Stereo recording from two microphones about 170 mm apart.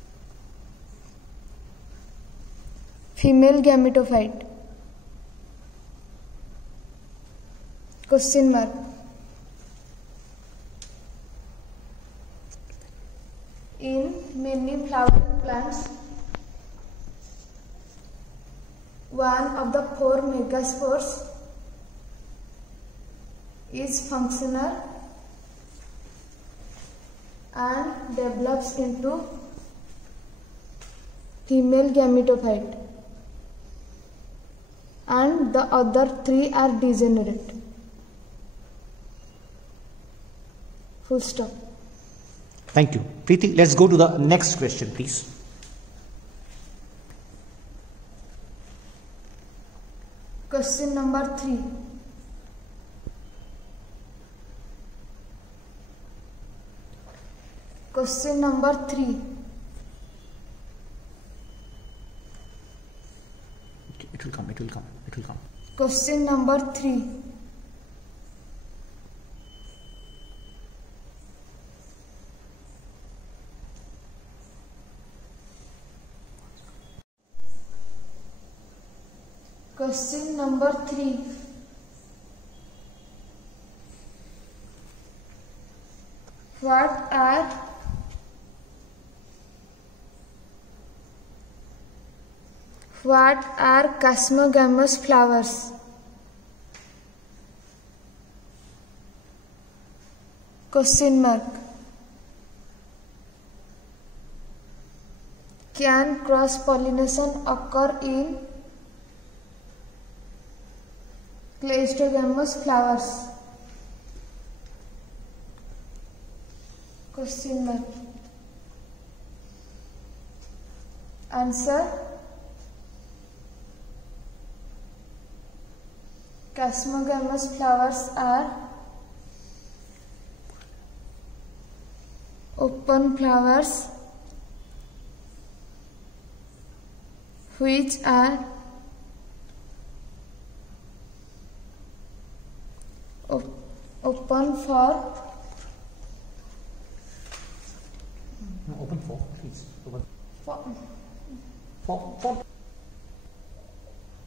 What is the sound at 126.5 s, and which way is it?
A woman's voice, 15° left (ahead or behind).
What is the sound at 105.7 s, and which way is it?
A woman's voice, 55° left (ahead or behind).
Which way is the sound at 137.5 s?
70° left (ahead or behind).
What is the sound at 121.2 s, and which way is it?
A woman's voice, 15° left (ahead or behind).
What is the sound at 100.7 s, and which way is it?
A woman's voice, 45° left (ahead or behind).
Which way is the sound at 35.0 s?
30° left (ahead or behind).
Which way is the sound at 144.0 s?
50° left (ahead or behind).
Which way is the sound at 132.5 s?
75° left (ahead or behind).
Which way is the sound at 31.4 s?
30° left (ahead or behind).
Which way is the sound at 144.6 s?
35° left (ahead or behind).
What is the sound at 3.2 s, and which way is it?
A woman's voice, 50° left (ahead or behind).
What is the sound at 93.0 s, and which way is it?
A woman's voice, 60° left (ahead or behind).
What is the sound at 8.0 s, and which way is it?
A woman's voice, 55° left (ahead or behind).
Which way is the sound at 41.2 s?
35° left (ahead or behind).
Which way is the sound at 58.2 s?
30° left (ahead or behind).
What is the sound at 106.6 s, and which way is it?
A woman's voice, 40° left (ahead or behind).